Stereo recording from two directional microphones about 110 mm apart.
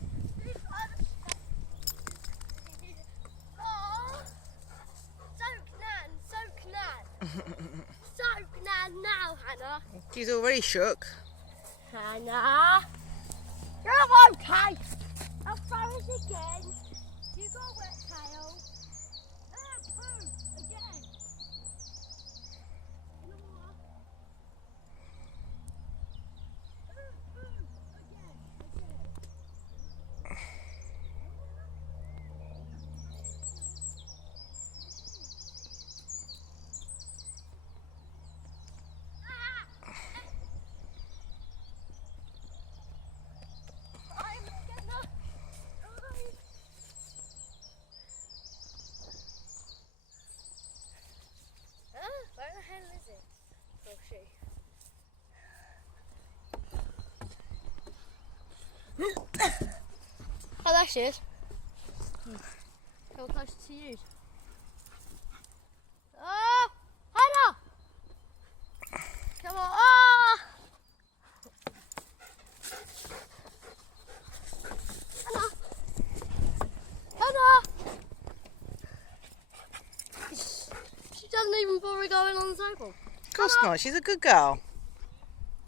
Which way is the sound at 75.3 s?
5° right (ahead or behind).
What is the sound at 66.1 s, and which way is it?
Honk, 5° right (ahead or behind).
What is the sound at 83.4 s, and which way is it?
Speech, 5° right (ahead or behind).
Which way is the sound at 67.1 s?
10° right (ahead or behind).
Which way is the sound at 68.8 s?
5° right (ahead or behind).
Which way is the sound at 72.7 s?
5° left (ahead or behind).